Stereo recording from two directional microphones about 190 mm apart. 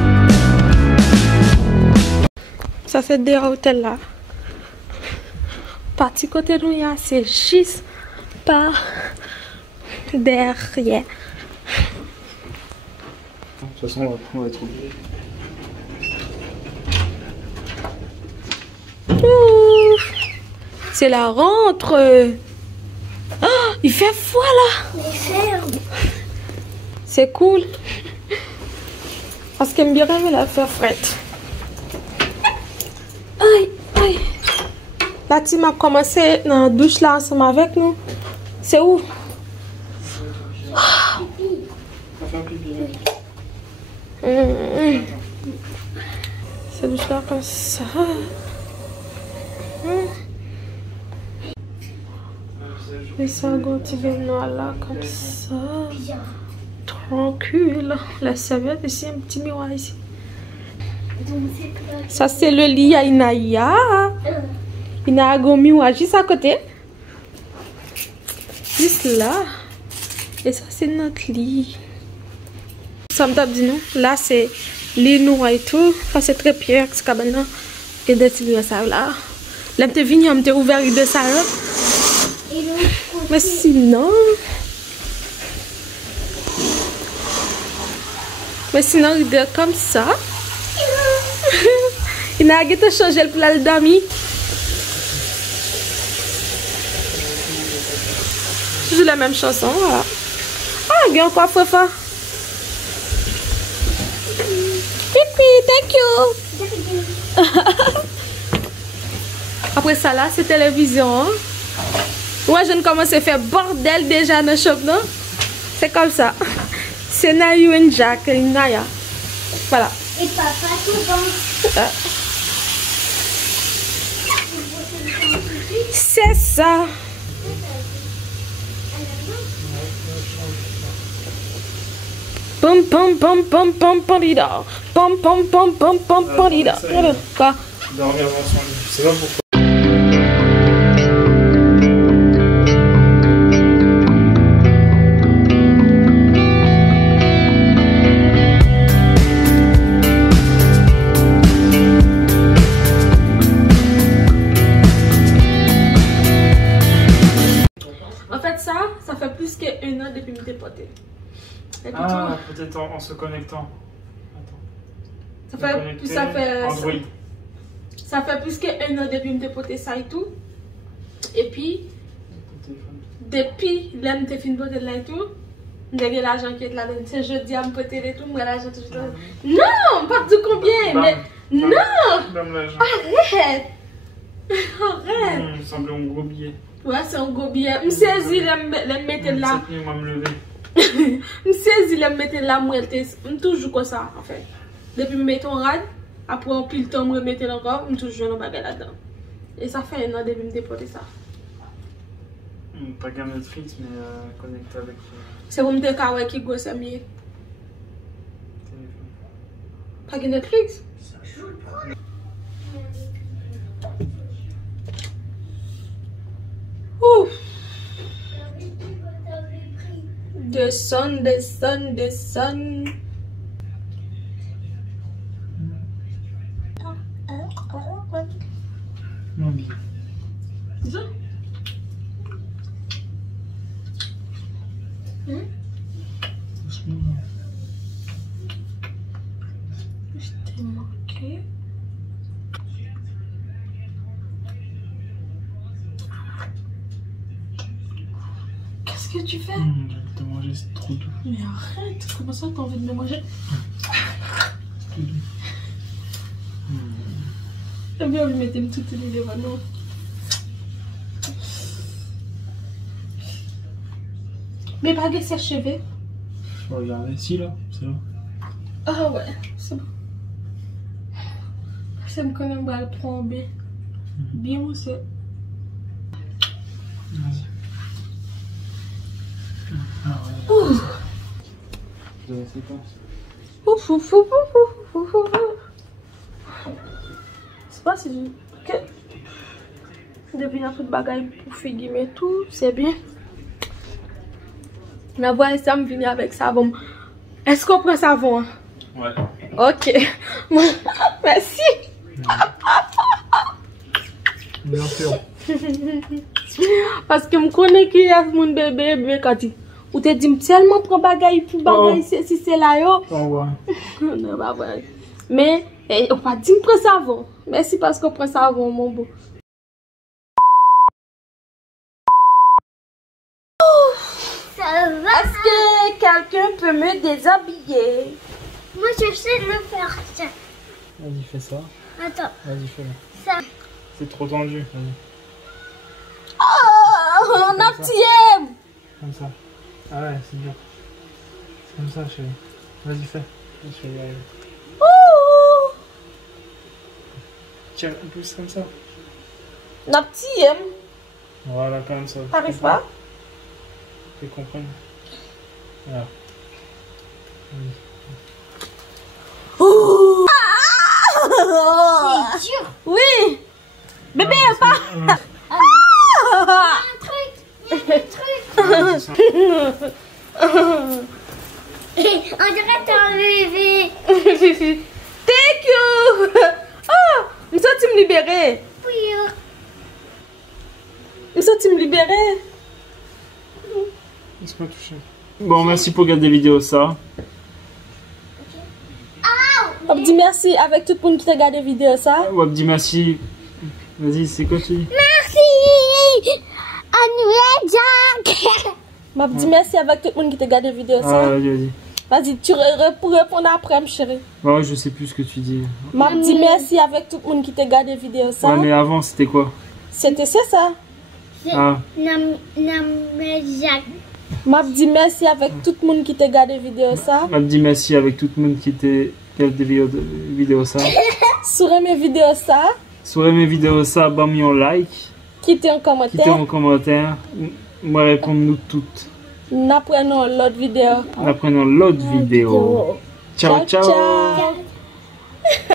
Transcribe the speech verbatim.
Ça c'est derrière l'hôtel là. Parti côté nous, c'est juste par derrière. De toute façon, on va, on va être obligé. C'est la rentrée. Oh, il fait froid là. Il ferme. C'est cool. Parce qu'elle me dirait la faire frette. Aïe, aïe. La team a commencé dans la douche là ensemble avec nous. C'est où? Oh. Mmh. C'est douche là comme ça. Et ça continue là comme ça. Tranquille. La serviette ici, un petit miroir ici. Ça c'est le lit à Inaya. Il y a un miroir juste à côté. Juste là. Et ça c'est notre lit. Ça me tape dit nous. Là c'est lit noir et tout. Ça c'est très pierre. C'est comme maintenant. Et des petits ça là. Là je suis venu, je suis ouvert de ça là. Mais sinon. Mais sinon il est comme ça. Il n'a pas changé pour la dormir. Je joue la même chanson. Voilà. Ah, il y a encore Fafa. Thank you. Après ça là, c'est télévision. Ouais, je ne commence à faire bordel déjà dans le shop, non? C'est comme ça. C'est Nayu et Jack et Naya. Voilà. Et papa tout bon. Ah. C'est ça. Pom pom pom pom pom pom dida. Pom pom pom pom pom pom dida. Quoi? Dormir dans son lit. Je sais pas pourquoi. Ça fait plus qu'un an depuis que je me déporté. Ah, peut-être en, en se connectant. Attends. Ça fait, plus, ça fait Android. Ça, ça fait plus qu'un an depuis que je me déporté ça et tout. Et puis, depuis là, je me déporté là et tout, j'ai l'argent qui est là. C'est jeudi à me porter et tout, moi l'argent tout le temps. Non, pas de combien, bam, mais bam, non. Bam, arrête. Arrête. Mmh, il semble un gros billet. Ouais, c'est un gros billet. Je saisis, je mettre là. Je vais me lever. Je saisis, je mettre là. Je toujours comme ça, en fait. Depuis que je mets ton rad, après on pile le temps, je remets encore, je toujours un bagage là-dedans. Et ça fait un an depuis que je déporte ça. Pas gamme Netflix, mais euh, connecté avec. C'est pour me dire que qui gosse à mieux. Pas gamme Netflix? Ouf! Descends, descends, descends. Non. Bisa? Hmm? Bismillah. Bismillah. Qu'est-ce que tu fais? Mmh, j'ai envie de manger, c'est trop doux. Mais arrête, comment ça t'as envie de me manger? C'est doux. Mmh. T'as bien envie de mettre toutes les lèvres, non? Mais pas que c'est achevé. Je peux regarder ici, là, c'est là. Ah ouais, c'est bon. Ça me connaît, on va le prendre bien. Mmh. Bien aussi. Vas-y. Ah ouais. Ouh. Vous avez fait quoi? Ouf, ouf, ouf, ouf, ouf, ouf. C'est pas si je... Que... Depuis la toute bagaille pour figuer mais tout, c'est bien. La voix ça me vient avec savon. Est-ce qu'on prend savon? Ouais. Ok. Merci. Bien sûr. Parce que je connais qu'il y a mon bébé, bébé quand il ou te dit tellement prend bagaille pour bagaille si c'est là yo. Oh ouais. Non pas vrai. Mais on pas dit me prend savon. Merci parce qu'on prend savon mon beau. Ça va? Est-ce que quelqu'un peut me déshabiller? Moi je sais le faire ça. Vas-y fais ça. Attends. Vas-y fais-le. Ça. C'est trop tendu. Vas-y. Oh, on a petit. Comme ça. Ah ouais, c'est dur. C'est comme ça, chérie. Vas-y, fais. Je vais y arriver. Oh. Tiens, un peu comme ça. On a petit. Voilà, comme ça. T'arrives pas? Tu comprends? Voilà. Oh. C'est dur. Oui. Bébé, non, pas. Ah, un truc, il y a un truc. On dirait que t'es un bébé. Thank you. Oh, me sens-tu me libérer? Oui. Me sens-tu me libérer? Laisse-moi toucher. Bon, merci pour regarder la vidéo ça. On dit merci avec tout le monde qui t'a regardé la vidéo ça. On dit merci. Vas-y, c'est quoi tu dis? Merci à nous Jack. M'a dit merci avec tout le monde qui t'a regardé la vidéo ça. Ah, vas-y, vas-y. Vas-y, tu pour répondre après, ma chérie. Ouais, je sais plus ce que tu dis. M'a dit merci avec tout le monde qui t'a regardé la vidéo ça. Ouais, mais avant, c'était quoi? C'était ça, ça. Ah. Nam, nam, Jack. M'a dit merci avec tout le monde qui t'a regardé la vidéo ça. M'a dit merci avec tout le monde qui t'a regardé la vidéo, vidéo ça. Sur mes vidéos ça. Sur mes vidéos ça, bah mis un like. Quittez un commentaire. Quittez un commentaire. Moi répondre nous toutes. N'apprenons l'autre vidéo. N'apprenons l'autre vidéo. Ciao, ciao. ciao. ciao.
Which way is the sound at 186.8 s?
10° left (ahead or behind).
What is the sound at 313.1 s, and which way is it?
Speech, 15° left (ahead or behind).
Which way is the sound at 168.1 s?
5° left (ahead or behind).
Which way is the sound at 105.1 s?
25° left (ahead or behind).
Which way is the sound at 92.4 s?
15° left (ahead or behind).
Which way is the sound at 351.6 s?
40° right (ahead or behind).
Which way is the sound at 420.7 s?
50° left (ahead or behind).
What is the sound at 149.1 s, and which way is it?
Music, centre (ahead or behind).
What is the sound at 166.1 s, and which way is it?
A woman's voice, 5° left (ahead or behind).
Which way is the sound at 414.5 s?
30° right (ahead or behind).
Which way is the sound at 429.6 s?
30° right (ahead or behind).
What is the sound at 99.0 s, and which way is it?
Sizzle, centre (ahead or behind).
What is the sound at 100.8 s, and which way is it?
Speech, 10° left (ahead or behind).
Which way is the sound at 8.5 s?
40° left (ahead or behind).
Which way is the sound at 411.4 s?
65° left (ahead or behind).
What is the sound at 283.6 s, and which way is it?
A woman's voice, 5° left (ahead or behind).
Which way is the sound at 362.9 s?
15° left (ahead or behind).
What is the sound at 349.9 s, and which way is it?
A woman's voice, 20° left (ahead or behind).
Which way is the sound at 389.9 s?
25° right (ahead or behind).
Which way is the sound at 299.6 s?
5° left (ahead or behind).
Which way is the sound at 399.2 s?
30° right (ahead or behind).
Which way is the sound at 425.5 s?
30° right (ahead or behind).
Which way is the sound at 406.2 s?
30° right (ahead or behind).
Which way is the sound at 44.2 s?
Centre (ahead or behind).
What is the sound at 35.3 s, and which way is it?
Speech, 20° left (ahead or behind).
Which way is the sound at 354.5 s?
45° right (ahead or behind).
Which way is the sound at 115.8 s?
5° left (ahead or behind).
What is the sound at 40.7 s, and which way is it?
Bird, 25° left (ahead or behind).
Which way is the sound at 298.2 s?
5° left (ahead or behind).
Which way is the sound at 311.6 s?
20° left (ahead or behind).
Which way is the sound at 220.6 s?
10° left (ahead or behind).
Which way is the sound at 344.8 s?
15° left (ahead or behind).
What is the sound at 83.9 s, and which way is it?
Speech, 30° right (ahead or behind).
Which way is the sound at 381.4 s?
15° left (ahead or behind).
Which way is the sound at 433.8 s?
30° right (ahead or behind).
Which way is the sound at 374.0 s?
Centre (ahead or behind).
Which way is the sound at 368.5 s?
Centre (ahead or behind).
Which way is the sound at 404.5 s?
15° left (ahead or behind).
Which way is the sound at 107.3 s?
30° left (ahead or behind).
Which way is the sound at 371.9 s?
65° right (ahead or behind).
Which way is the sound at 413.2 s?
65° left (ahead or behind).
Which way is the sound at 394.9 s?
50° left (ahead or behind).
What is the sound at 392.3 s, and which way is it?
Speech, 15° left (ahead or behind).